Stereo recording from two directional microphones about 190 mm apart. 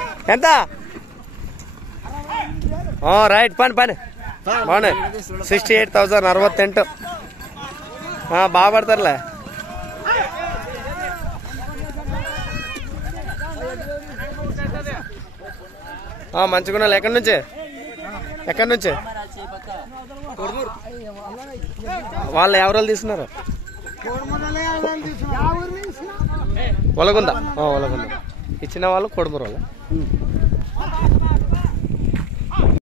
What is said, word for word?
ఎంత రైట్ పని పని బాగున్నాయి సిక్స్టీ ఎయిట్ థౌಸಂಡ್ ಅರವತ್ತೆಂಟು బాగా పడతారులే మంచిగా ఎక్కడి నుంచి ఎక్కడి నుంచి వాళ్ళు ఎవరు తీసుకున్నారు ఒలగుందా ఒలగుందా ఇచ్చిన వాళ్ళు కొడుమూరు వాళ్ళు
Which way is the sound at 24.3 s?
55° left (ahead or behind).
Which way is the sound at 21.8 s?
10° left (ahead or behind).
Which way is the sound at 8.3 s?
10° left (ahead or behind).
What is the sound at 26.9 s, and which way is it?
Speech, 5° left (ahead or behind).